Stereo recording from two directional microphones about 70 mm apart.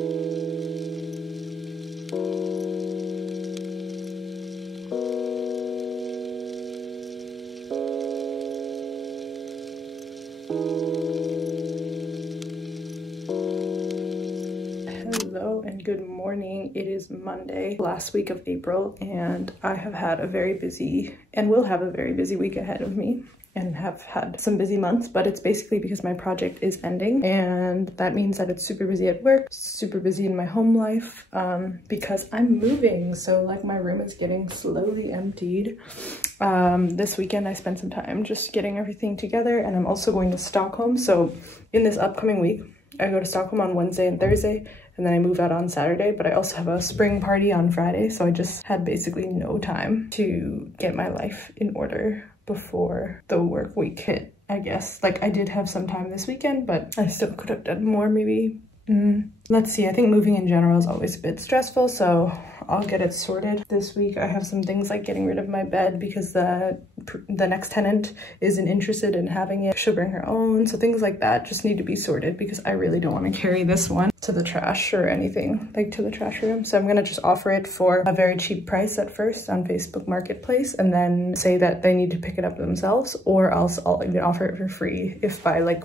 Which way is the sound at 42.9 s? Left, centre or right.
Left.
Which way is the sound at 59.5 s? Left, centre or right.
Left.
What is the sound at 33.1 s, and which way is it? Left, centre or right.
Speech, right.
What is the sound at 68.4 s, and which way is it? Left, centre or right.
Speech, left.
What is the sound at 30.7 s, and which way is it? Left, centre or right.
Speech, left.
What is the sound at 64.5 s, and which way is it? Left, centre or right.
Speech, left.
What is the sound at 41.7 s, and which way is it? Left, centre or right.
Speech, left.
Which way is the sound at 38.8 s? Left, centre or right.
Left.